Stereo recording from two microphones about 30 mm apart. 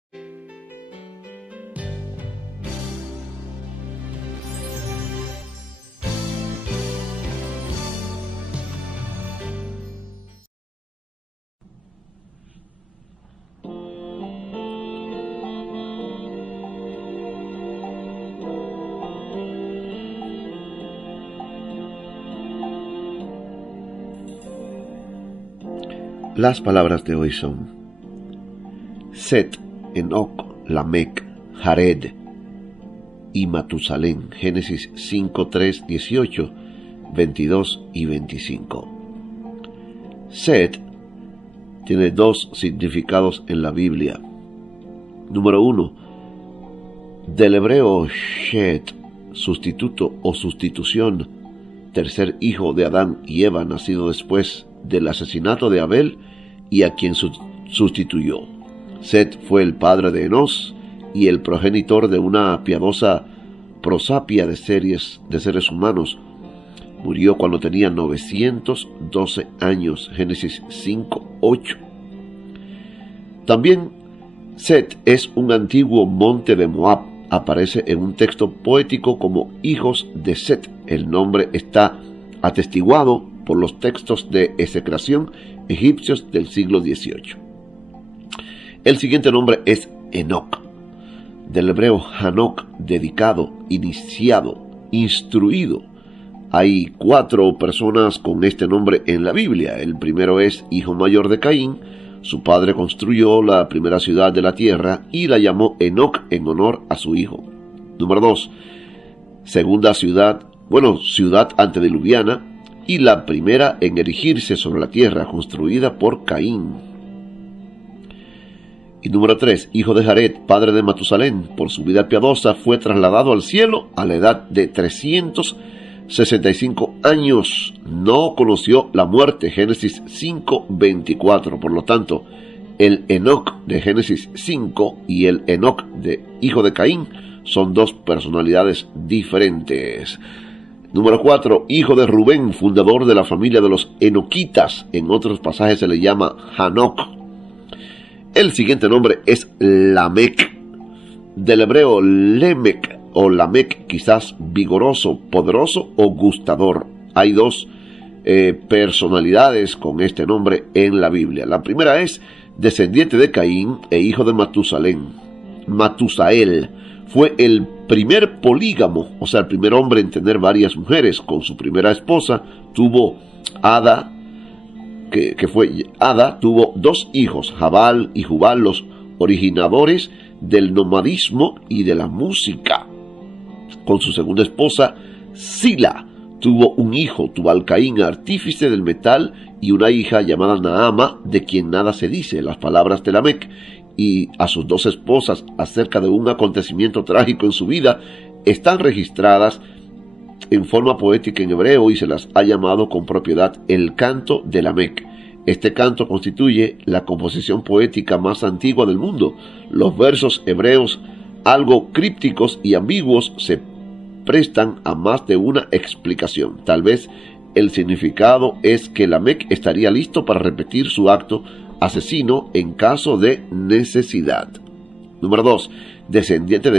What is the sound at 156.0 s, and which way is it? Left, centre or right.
Speech, left.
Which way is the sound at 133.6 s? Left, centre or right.
Centre.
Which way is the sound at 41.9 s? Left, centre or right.
Left.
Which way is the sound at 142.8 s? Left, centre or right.
Centre.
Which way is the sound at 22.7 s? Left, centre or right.
Left.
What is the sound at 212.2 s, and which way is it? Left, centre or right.
Speech, centre.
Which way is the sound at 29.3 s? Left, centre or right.
Centre.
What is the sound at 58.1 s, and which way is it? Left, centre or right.
Speech, left.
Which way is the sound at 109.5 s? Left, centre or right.
Centre.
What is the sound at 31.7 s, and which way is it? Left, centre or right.
Speech, left.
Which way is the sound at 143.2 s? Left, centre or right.
Left.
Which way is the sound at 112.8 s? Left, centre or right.
Centre.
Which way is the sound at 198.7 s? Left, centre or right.
Centre.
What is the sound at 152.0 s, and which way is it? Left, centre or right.
Speech, left.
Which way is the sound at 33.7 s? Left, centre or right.
Centre.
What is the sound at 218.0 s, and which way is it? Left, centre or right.
Speech, right.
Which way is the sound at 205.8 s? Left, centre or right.
Centre.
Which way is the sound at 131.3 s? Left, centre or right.
Left.